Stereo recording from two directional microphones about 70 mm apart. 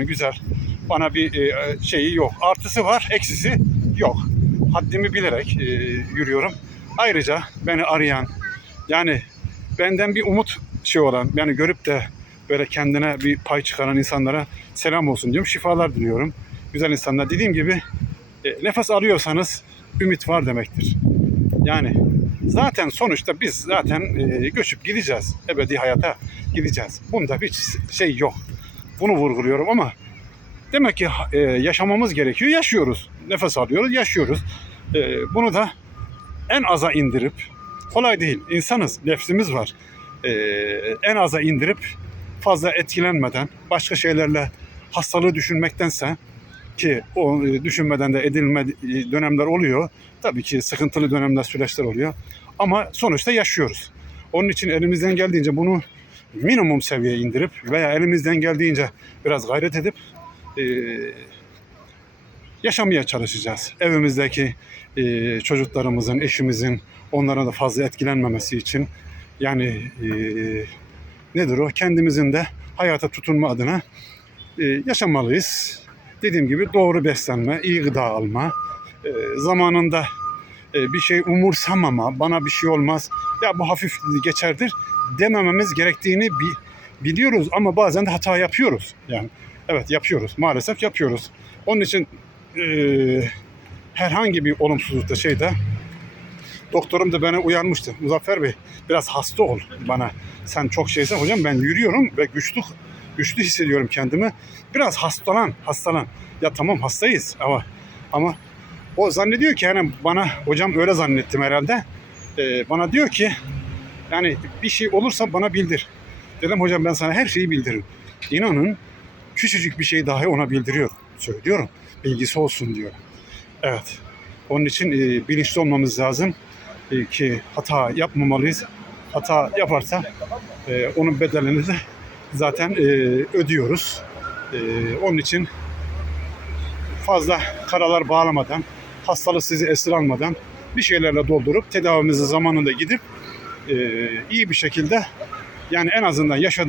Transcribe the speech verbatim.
Güzel. Bana bir e, şeyi yok. Artısı var, eksisi yok. Haddimi bilerek e, yürüyorum. Ayrıca beni arayan, yani benden bir umut şey olan, yani görüp de böyle kendine bir pay çıkaran insanlara selam olsun diyorum. Şifalar diliyorum. Güzel insanlar. Dediğim gibi e, nefes alıyorsanız ümit var demektir. Yani zaten sonuçta biz zaten e, göçüp gideceğiz. Ebedi hayata gideceğiz. Bunda hiç şey yok. Bunu vurguluyorum ama demek ki e, yaşamamız gerekiyor. Yaşıyoruz. Nefes alıyoruz, yaşıyoruz. E, bunu da en aza indirip, kolay değil. İnsanız, nefsimiz var. E, en aza indirip fazla etkilenmeden, başka şeylerle hastalığı düşünmektense, ki o düşünmeden de edilme dönemler oluyor. Tabii ki sıkıntılı dönemler, süreçler oluyor. Ama sonuçta yaşıyoruz. Onun için elimizden geldiğince bunu minimum seviyeye indirip veya elimizden geldiğince biraz gayret edip e, yaşamaya çalışacağız. Evimizdeki e, çocuklarımızın, eşimizin onlara da fazla etkilenmemesi için, yani e, nedir o? Kendimizin de hayata tutunma adına e, yaşamalıyız. Dediğim gibi doğru beslenme, iyi gıda alma, e, zamanında e, bir şey umursamama, bana bir şey olmaz, ya bu hafif geçerdir demememiz gerektiğini bi, biliyoruz ama bazen de hata yapıyoruz. Yani evet, yapıyoruz, maalesef yapıyoruz. Onun için e, herhangi bir olumsuzlukta şeyde, doktorum da bana uyarmıştı. Muzaffer Bey, biraz hasta ol bana. Sen çok şeysen, hocam ben yürüyorum ve güçlü güçlü hissediyorum kendimi. Biraz hastalan, hastalan. Ya tamam, hastayız ama ama o zannediyor ki, yani bana, hocam öyle zannettim herhalde. Ee, bana diyor ki, yani bir şey olursa bana bildir. Dedim hocam, ben sana her şeyi bildiririm. İnanın küçücük bir şey dahi ona bildiriyor. Söylüyorum. Bilgisi olsun diyor. Evet. Onun için e, bilinçli olmamız lazım e, ki hata yapmamalıyız. Hata yaparsa e, onun bedelini de zaten e, ödüyoruz. E, onun için fazla karalar bağlamadan, hastalık sizi esir almadan bir şeylerle doldurup tedavimizi zamanında gidip e, iyi bir şekilde, yani en azından yaşadığımız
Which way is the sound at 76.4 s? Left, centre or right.
Left.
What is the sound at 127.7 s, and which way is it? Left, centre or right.
Speech, left.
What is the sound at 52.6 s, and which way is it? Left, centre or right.
Speech, left.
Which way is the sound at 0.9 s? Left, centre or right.
Left.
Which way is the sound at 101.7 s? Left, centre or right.
Left.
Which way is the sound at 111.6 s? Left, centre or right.
Left.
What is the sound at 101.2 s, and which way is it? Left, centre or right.
Speech, left.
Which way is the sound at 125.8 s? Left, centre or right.
Left.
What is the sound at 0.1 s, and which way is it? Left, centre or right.
Speech, left.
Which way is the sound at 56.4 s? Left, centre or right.
Left.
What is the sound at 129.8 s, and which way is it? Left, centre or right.
A man's voice, left.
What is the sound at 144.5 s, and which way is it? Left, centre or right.
A man's voice, left.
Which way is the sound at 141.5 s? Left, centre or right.
Left.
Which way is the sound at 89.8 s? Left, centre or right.
Left.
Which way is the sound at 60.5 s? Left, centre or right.
Left.